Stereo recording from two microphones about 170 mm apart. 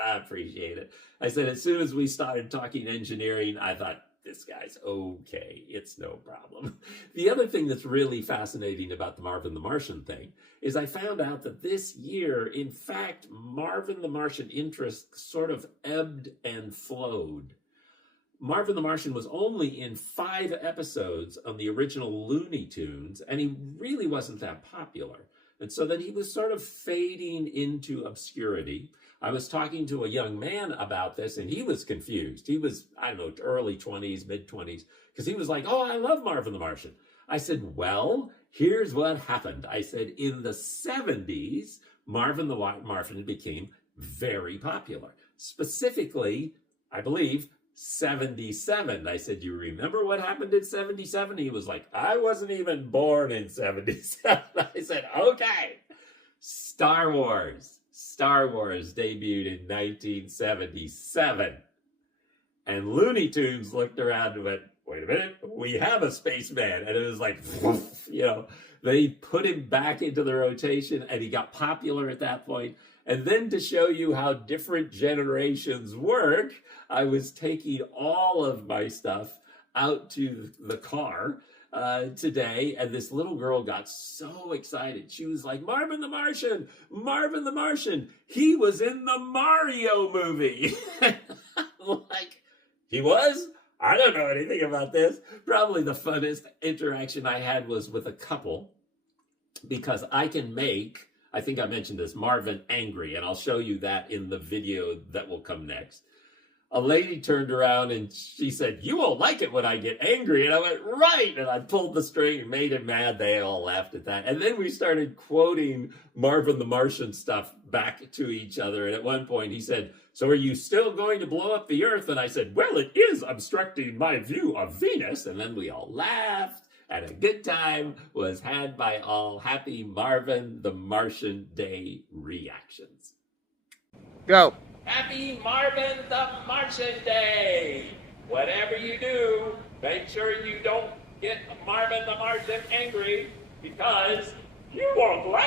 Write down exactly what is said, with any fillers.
I appreciate it. I said, as soon as we started talking engineering, I thought, this guy's okay. It's no problem. The other thing that's really fascinating about the Marvin the Martian thing is I found out that this year, in fact, Marvin the Martian interest sort of ebbed and flowed. Marvin the Martian was only in five episodes on the original Looney Tunes, and he really wasn't that popular. And so then he was sort of fading into obscurity. I was talking to a young man about this, and he was confused. He was, I don't know, early twenties, mid-twenties, because he was like, oh, I love Marvin the Martian. I said, well, here's what happened. I said, in the seventies, Marvin the Martian became very popular. Specifically, I believe, seventy-seven. I said, you remember what happened in seventy-seven? He was like, I wasn't even born in seventy-seven. I said, okay. Star Wars. Star Wars debuted in nineteen seventy-seven. And Looney Tunes looked around and went, wait a minute, we have a spaceman. And it was like, you know, they put him back into the rotation, and he got popular at that point. And then to show you how different generations work, I was taking all of my stuff out to the car uh, today, and this little girl got so excited. She was like, Marvin the Martian, Marvin the Martian, he was in the Mario movie. Like, he was? I don't know anything about this. Probably the funnest interaction I had was with a couple, because I can make, I think I mentioned this, Marvin angry, and I'll show you that in the video that will come next. A lady turned around and she said, you won't like it when I get angry. And I went, right. And I pulled the string and made him mad. They all laughed at that. And then we started quoting Marvin the Martian stuff back to each other. And at one point he said, so are you still going to blow up the Earth? And I said, well, it is obstructing my view of Venus. And then we all laughed. And a good time was had by all. Happy Marvin the Martian Day reactions. Go. Happy Marvin the Martian Day. Whatever you do, make sure you don't get Marvin the Martian angry, because you won't like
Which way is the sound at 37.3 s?
20° left (ahead or behind).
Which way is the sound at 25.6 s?
20° left (ahead or behind).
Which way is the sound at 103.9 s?
20° left (ahead or behind).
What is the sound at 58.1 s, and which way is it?
Speech, 20° left (ahead or behind).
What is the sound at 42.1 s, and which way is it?
Speech, 25° left (ahead or behind).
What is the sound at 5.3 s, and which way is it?
Speech, 20° left (ahead or behind).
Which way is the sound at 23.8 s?
20° left (ahead or behind).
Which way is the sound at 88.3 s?
25° left (ahead or behind).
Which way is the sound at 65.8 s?
25° left (ahead or behind).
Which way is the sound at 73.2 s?
25° left (ahead or behind).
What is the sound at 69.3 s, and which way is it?
Speech, 25° left (ahead or behind).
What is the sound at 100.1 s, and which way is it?
A man's voice, 25° left (ahead or behind).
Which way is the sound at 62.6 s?
25° left (ahead or behind).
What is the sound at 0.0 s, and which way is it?
Speech, 25° left (ahead or behind).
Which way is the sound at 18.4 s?
25° left (ahead or behind).